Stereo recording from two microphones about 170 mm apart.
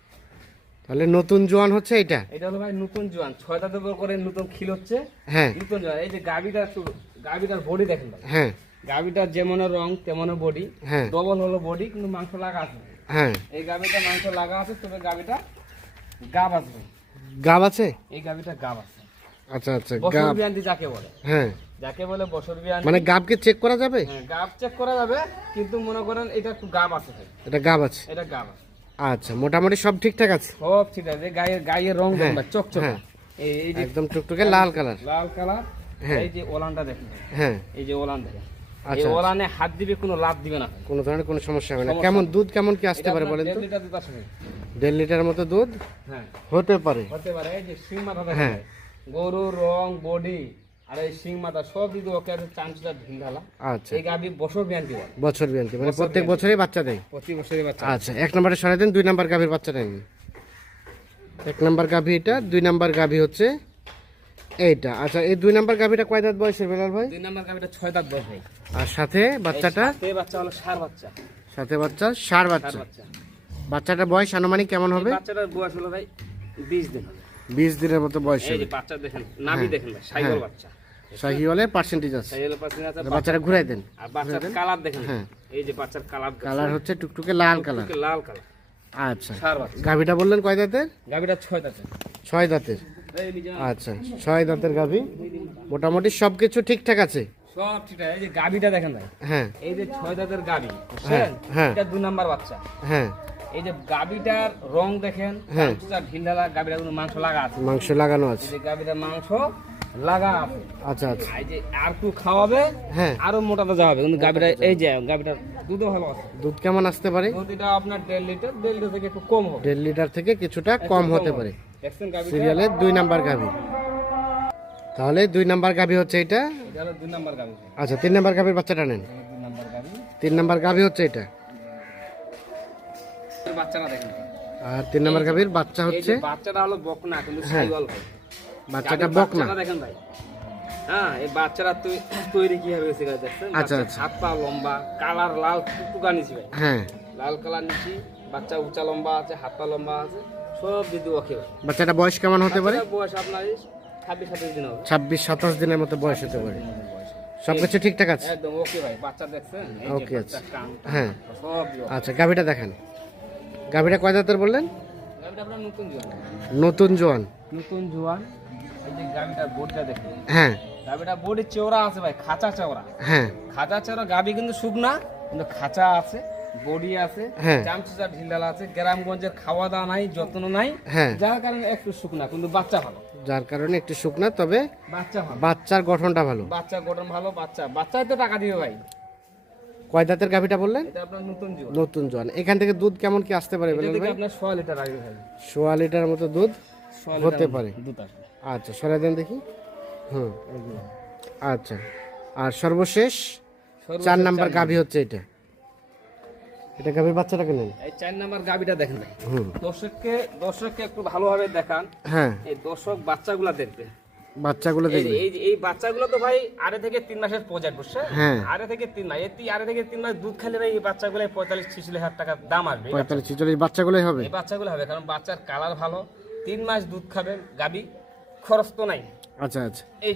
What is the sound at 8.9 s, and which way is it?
A man's voice, 55° right (ahead or behind).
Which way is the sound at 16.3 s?
10° left (ahead or behind).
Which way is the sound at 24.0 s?
20° left (ahead or behind).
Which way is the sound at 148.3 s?
5° right (ahead or behind).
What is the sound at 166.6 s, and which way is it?
A man's voice, centre (ahead or behind).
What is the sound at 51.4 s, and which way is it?
Speech, 30° right (ahead or behind).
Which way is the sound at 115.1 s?
50° right (ahead or behind).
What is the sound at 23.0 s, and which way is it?
Speech, centre (ahead or behind).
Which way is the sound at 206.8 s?
15° right (ahead or behind).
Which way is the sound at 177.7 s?
5° left (ahead or behind).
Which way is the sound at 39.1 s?
10° left (ahead or behind).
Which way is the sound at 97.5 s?
90° right.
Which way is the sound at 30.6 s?
15° left (ahead or behind).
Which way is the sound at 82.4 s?
15° right (ahead or behind).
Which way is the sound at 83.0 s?
Centre (ahead or behind).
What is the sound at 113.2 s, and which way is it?
A man's voice, 30° right (ahead or behind).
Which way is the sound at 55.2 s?
5° left (ahead or behind).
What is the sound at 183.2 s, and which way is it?
A man's voice, centre (ahead or behind).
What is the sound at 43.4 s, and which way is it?
A man's voice, 25° left (ahead or behind).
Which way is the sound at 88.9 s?
Centre (ahead or behind).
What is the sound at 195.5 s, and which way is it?
Speech, centre (ahead or behind).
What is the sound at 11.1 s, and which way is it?
Speech, 30° right (ahead or behind).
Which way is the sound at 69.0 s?
10° right (ahead or behind).